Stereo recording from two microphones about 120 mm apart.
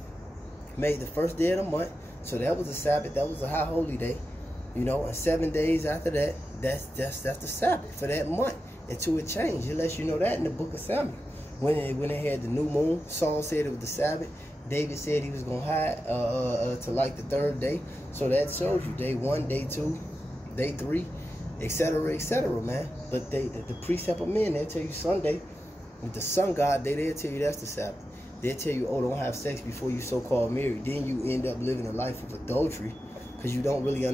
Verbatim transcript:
made the first day of the month. So that was a Sabbath. That was a high holy day. You know, and seven days after that, that's that's that's the Sabbath for that month until it changed. It lets you know that in the book of Samuel. When it, when they had the new moon, Saul said it was the Sabbath. David said he was going to hide uh, uh, to like the third day. So that shows you day one, day two, day three, et cetera, et cetera, man. But they, the, the precept of men, they'll tell you Sunday, with the sun god day, they'll tell you that's the Sabbath. They'll tell you, oh, don't have sex before you so-called married. Then you end up living a life of adultery because you don't really understand.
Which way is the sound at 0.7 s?
20° left (ahead or behind).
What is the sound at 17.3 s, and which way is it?
Speech, 15° left (ahead or behind).